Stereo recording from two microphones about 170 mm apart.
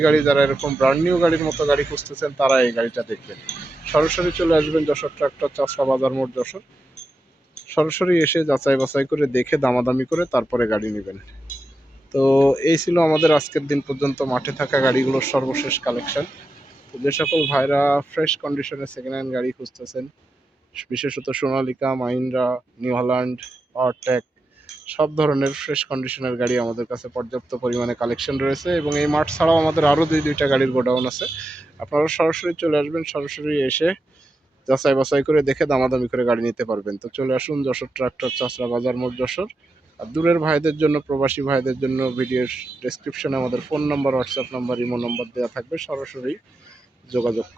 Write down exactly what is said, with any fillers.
গাড়ি যারা এরকম ব্র্যান্ড নিউ গাড়ির মতো গাড়ি খুঁজতেছেন তারা এই গাড়িটা দেখবেন। সরাসরি চলে আসবেন যশোর ট্রাক্টর, চাষা বাজার মোড় যশোর। সরাসরি এসে যাচাই বাছাই করে দেখে দামাদামি করে তারপরে গাড়ি নেবেন। তো এই ছিল আমাদের আজকের দিন পর্যন্ত মাঠে থাকা গাড়িগুলোর সর্বশেষ কালেকশন। তো যে সকল ভাইরা ফ্রেশ কন্ডিশনে সেকেন্ড হ্যান্ড গাড়ি খুঁজতেছেন, বিশেষত Sonalika, Mahindra, new Holland, Powertech সব ধরনের ফ্রেশ কন্ডিশনের গাড়ি আমাদের কাছে পর্যাপ্ত পরিমাণে কালেকশন রয়েছে এবং এই মাঠ ছাড়াও আমাদের আরও দুই দুইটা গাড়ির গোডাউন আছে। আপনারা সরাসরি চলে আসবেন, সরাসরি এসে যাচাই বাছাই করে দেখে দামাদামি করে গাড়ি নিতে পারবেন। তো চলে আসুন যশোর ট্রাক্টর, চাষরা বাজার মোড় যশোর। আর দূরের ভাইদের জন্য, প্রবাসী ভাইদের জন্য ভিডিওর ডেসক্রিপশনে আমাদের phone number, WhatsApp number, imo number দেওয়া থাকবে, সরাসরি যোগাযোগ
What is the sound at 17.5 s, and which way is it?
Speech, 10° left (ahead or behind).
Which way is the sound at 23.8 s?
10° right (ahead or behind).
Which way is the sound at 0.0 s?
10° left (ahead or behind).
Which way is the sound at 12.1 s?
20° left (ahead or behind).